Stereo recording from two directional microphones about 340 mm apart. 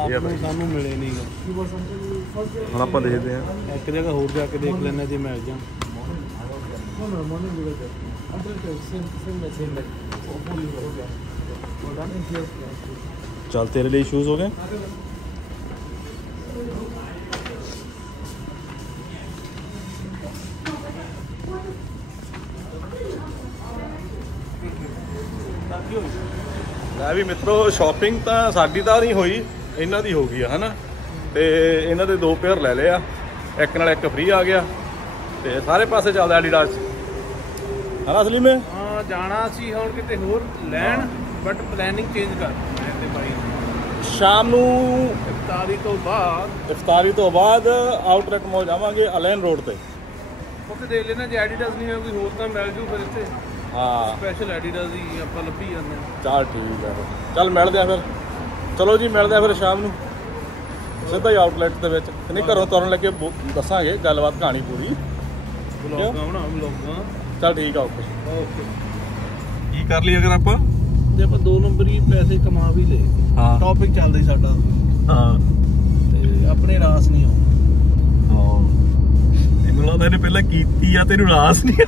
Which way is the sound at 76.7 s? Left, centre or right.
Centre.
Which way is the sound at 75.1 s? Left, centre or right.
Centre.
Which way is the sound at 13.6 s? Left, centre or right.
Centre.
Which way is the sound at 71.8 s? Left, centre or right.
Centre.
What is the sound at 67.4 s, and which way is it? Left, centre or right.
Speech, centre.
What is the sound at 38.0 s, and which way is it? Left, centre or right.
A man's voice, centre.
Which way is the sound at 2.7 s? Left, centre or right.
Centre.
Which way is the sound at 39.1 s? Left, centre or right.
Centre.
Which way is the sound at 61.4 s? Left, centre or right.
Centre.